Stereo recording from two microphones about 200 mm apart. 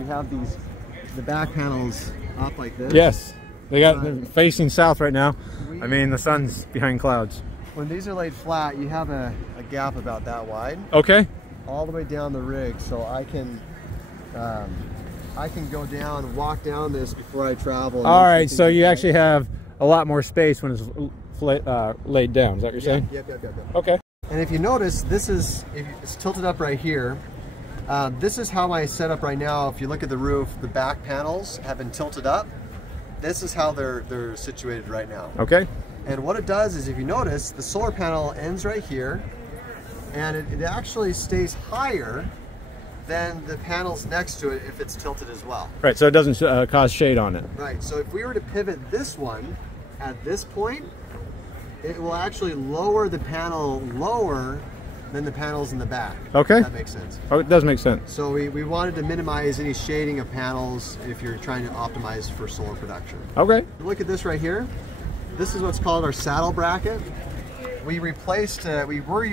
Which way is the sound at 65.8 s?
Centre (ahead or behind).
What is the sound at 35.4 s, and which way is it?
Speech, 20° left (ahead or behind).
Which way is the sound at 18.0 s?
20° left (ahead or behind).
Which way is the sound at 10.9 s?
30° left (ahead or behind).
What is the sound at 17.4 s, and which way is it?
Speech, 35° right (ahead or behind).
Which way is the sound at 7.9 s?
Centre (ahead or behind).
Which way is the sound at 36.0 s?
Centre (ahead or behind).